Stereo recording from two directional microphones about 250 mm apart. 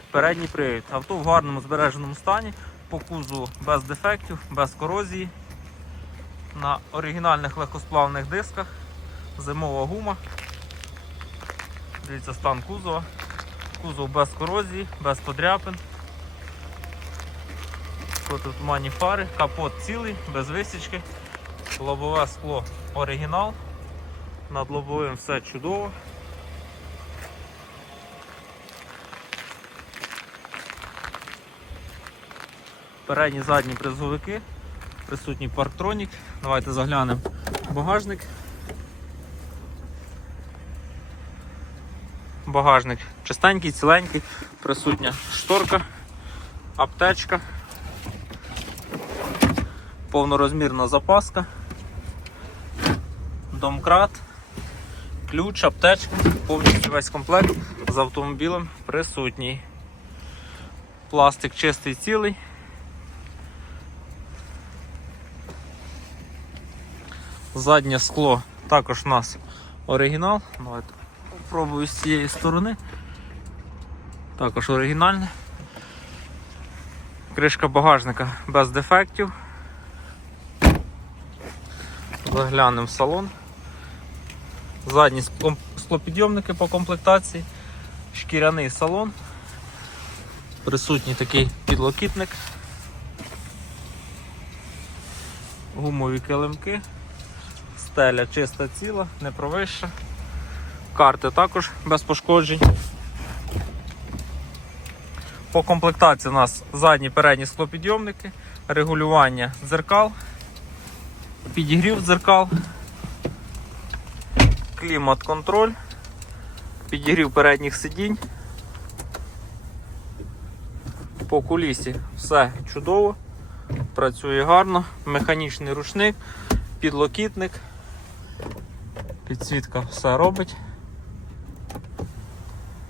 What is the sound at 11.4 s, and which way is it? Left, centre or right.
Speech, centre.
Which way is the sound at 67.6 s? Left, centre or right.
Right.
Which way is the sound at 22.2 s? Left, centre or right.
Centre.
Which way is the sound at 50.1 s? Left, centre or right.
Centre.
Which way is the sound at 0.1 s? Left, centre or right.
Centre.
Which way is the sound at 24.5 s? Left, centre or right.
Centre.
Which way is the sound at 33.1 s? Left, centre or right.
Centre.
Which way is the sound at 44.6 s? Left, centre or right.
Centre.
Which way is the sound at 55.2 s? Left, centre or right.
Centre.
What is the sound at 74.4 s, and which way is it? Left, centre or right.
Speech, centre.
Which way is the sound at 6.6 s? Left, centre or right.
Centre.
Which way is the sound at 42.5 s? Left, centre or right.
Centre.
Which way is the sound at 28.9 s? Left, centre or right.
Centre.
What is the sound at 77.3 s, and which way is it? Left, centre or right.
Speech, centre.